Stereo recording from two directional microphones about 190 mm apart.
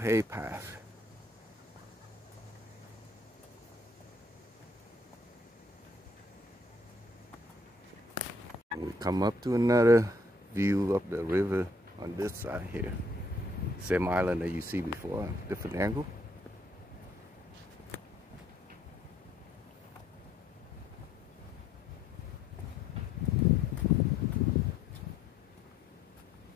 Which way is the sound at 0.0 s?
15° right (ahead or behind).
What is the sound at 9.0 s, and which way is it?
Speech, 20° right (ahead or behind).